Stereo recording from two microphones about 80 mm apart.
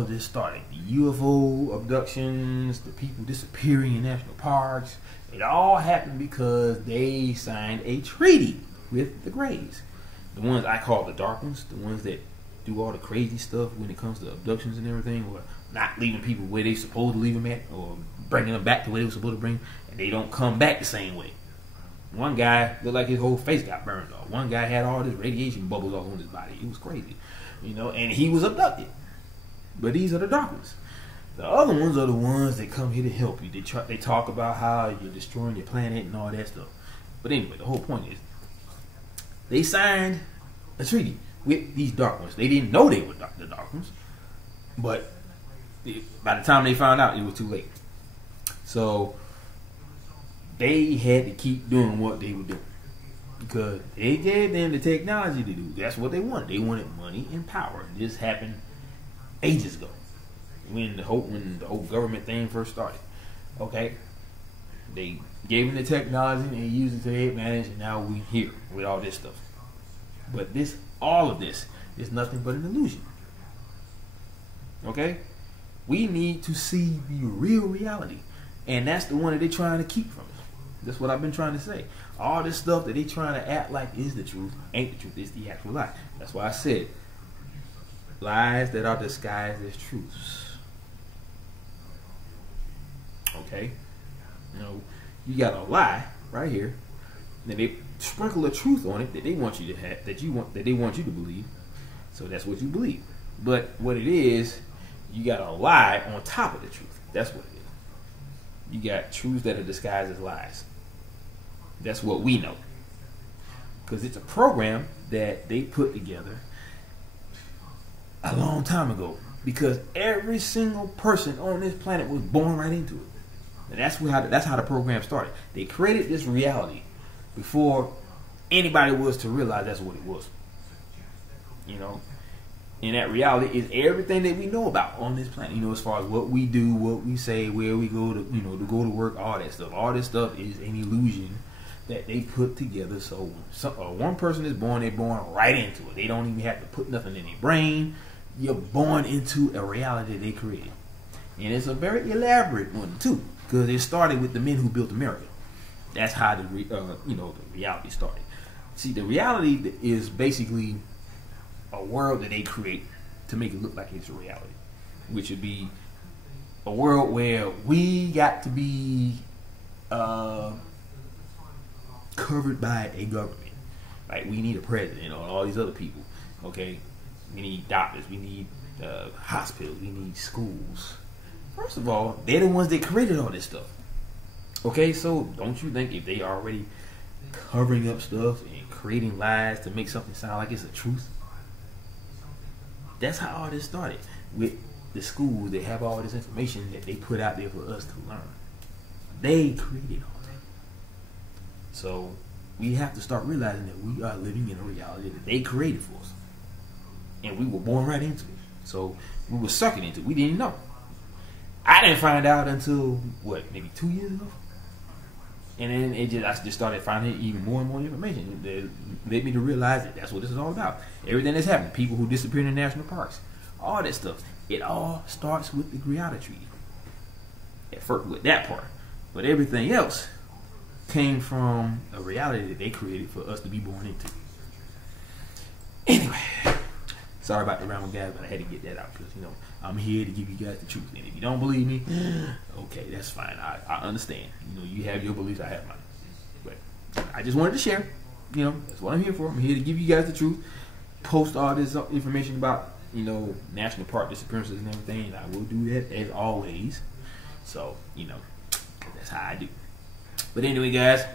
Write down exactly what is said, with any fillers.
This started the U F O abductions, the people disappearing in national parks. It all happened because they signed a treaty with the Greys. The ones I call the dark ones, the ones that do all the crazy stuff when it comes to abductions and everything, or not leaving people where they supposed to leave them at, or bringing them back to where they were supposed to bring them, and they don't come back the same way. One guy looked like his whole face got burned off. One guy had all this radiation bubbles all on his body. It was crazy, you know, and he was abducted. But these are the dark ones. The other ones are the ones that come here to help you. They, try, they talk about how you're destroying your planet and all that stuff. But anyway, the whole point is, they signed a treaty with these dark ones. They didn't know they were dark, the dark ones, but it, by the time they found out, it was too late. So they had to keep doing what they were doing because they gave them the technology to do. That's what they wanted. They wanted money and power. This happened ages ago, when the whole when the whole government thing first started. Okay, they gave them the technology and they used it to their advantage, and now we here with all this stuff. But this, all of this, is nothing but an illusion. Okay, we need to see the real reality, and that's the one that they're trying to keep from us. That's what I've been trying to say. All this stuff that they're trying to act like is the truth ain't the truth. It's the actual lie. That's why I said, lies that are disguised as truths. Okay? You know, you got a lie right here, then they sprinkle a truth on it that they want you to have, that you want, that they want you to believe. So that's what you believe. But what it is, you got a lie on top of the truth. That's what it is. You got truths that are disguised as lies. That's what we know. Because it's a program that they put together a long time ago, because every single person on this planet was born right into it. And that's how that's how the program started. They created this reality before anybody was to realize that's what it was. You know, and that reality is everything that we know about on this planet. You know, as far as what we do, what we say, where we go to, you know, to go to work, all that stuff. All this stuff is an illusion that they put together. So, so uh, one person is born, they're born right into it. They don't even have to put nothing in their brain. You're born into a reality they created. And it's a very elaborate one too, because it started with the men who built America. That's how the re, uh, you know the reality started. See, the reality is basically a world that they create to make it look like it's a reality, which would be a world where we got to be uh, covered by a government. Like, we need a president or all these other people. Okay, we need doctors, we need uh, hospitals, we need schools. First of all, they're the ones that created all this stuff. Okay, so don't you think if they are already covering up stuff and creating lies to make something sound like it's a truth? That's how all this started, with the schools that have all this information that they put out there for us to learn. They created all that. So we have to start realizing that we are living in a reality that they created for us. And we were born right into it. So we were sucking into it. We didn't know. I didn't find out until, what, maybe two years ago? And then it just, I just started finding even more and more information that led me to realize that that's what this is all about. Everything that's happening, people who disappear in national parks, all that stuff, it all starts with the Greada Treaty. At first, with that part. But everything else came from a reality that they created for us to be born into. Anyway, sorry about the rambling, guys, but I had to get that out because, you know, I'm here to give you guys the truth. And if you don't believe me, okay, that's fine. I, I understand. You know, you have your beliefs, I have mine. But I just wanted to share. You know, that's what I'm here for. I'm here to give you guys the truth. Post all this information about, you know, national park disappearances and everything. And I will do that as always. So, you know, that's how I do. But anyway, guys.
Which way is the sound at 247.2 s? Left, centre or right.
Centre.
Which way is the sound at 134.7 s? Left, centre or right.
Centre.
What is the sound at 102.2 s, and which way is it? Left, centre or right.
Speech, right.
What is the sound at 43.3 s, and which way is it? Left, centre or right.
A man's voice, right.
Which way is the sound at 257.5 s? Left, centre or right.
Centre.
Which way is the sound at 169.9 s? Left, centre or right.
Centre.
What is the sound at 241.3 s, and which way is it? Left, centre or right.
Speech, centre.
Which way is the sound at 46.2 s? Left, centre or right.
Centre.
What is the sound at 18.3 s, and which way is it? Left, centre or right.
Speech, centre.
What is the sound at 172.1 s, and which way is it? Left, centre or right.
Speech, centre.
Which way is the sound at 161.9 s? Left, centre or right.
Centre.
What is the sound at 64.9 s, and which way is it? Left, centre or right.
Speech, right.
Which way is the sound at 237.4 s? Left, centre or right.
Centre.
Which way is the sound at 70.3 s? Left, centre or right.
Centre.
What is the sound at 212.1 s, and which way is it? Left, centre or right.
Speech, centre.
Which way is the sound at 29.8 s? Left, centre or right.
Centre.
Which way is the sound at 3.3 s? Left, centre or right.
Centre.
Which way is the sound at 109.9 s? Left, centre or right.
Centre.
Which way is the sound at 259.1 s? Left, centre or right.
Right.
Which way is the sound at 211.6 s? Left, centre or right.
Centre.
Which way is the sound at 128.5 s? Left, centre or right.
Centre.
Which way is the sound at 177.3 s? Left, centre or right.
Centre.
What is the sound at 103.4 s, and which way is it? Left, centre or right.
Speech, right.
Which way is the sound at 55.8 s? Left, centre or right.
Centre.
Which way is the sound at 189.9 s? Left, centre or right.
Right.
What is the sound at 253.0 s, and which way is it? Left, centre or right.
Speech, centre.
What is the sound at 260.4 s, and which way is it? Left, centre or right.
Speech, centre.